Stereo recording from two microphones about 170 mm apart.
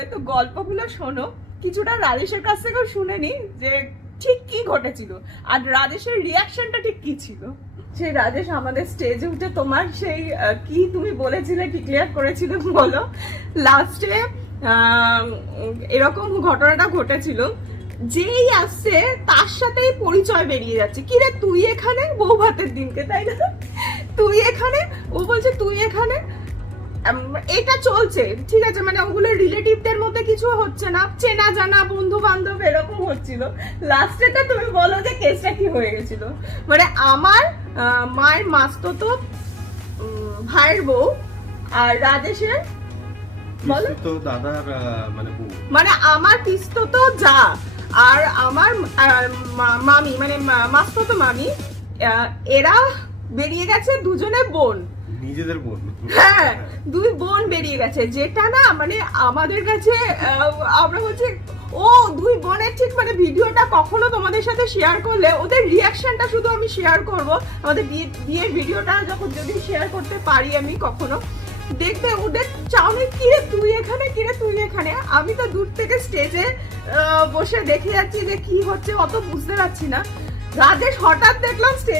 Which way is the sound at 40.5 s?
25° right (ahead or behind).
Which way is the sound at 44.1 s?
10° left (ahead or behind).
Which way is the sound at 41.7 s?
15° right (ahead or behind).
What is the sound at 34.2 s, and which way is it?
A woman's voice, 15° right (ahead or behind).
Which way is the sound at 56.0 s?
20° right (ahead or behind).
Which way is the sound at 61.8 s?
20° right (ahead or behind).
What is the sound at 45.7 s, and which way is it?
A woman's voice, 20° right (ahead or behind).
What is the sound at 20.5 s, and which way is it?
A woman's voice, 25° right (ahead or behind).